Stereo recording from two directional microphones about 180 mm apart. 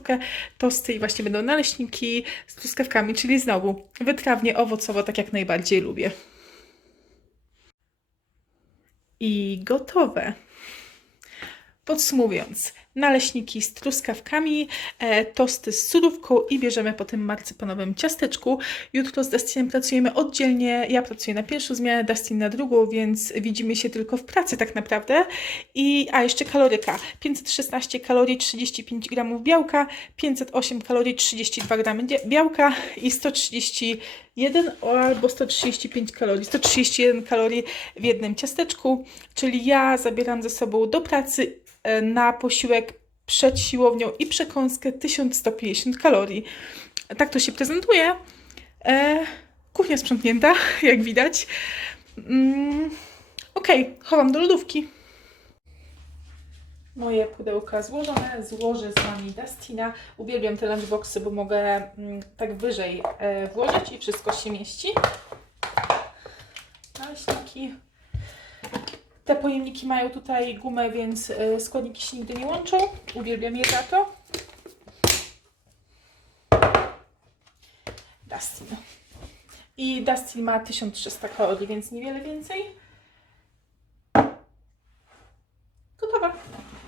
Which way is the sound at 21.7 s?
Centre (ahead or behind).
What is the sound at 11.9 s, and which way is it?
Speech, 5° left (ahead or behind).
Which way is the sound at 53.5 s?
5° left (ahead or behind).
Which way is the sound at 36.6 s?
Centre (ahead or behind).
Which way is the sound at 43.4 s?
5° right (ahead or behind).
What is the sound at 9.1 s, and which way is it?
Speech, 5° left (ahead or behind).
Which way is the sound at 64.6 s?
25° right (ahead or behind).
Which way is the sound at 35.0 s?
30° left (ahead or behind).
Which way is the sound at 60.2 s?
20° right (ahead or behind).